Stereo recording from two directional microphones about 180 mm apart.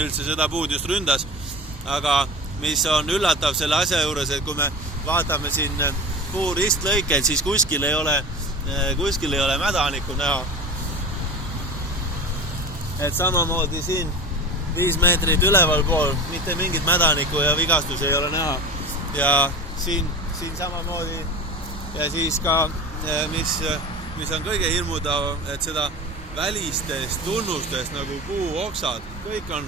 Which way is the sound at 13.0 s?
15° left (ahead or behind).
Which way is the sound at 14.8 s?
10° left (ahead or behind).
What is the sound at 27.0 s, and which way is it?
Speech, 35° right (ahead or behind).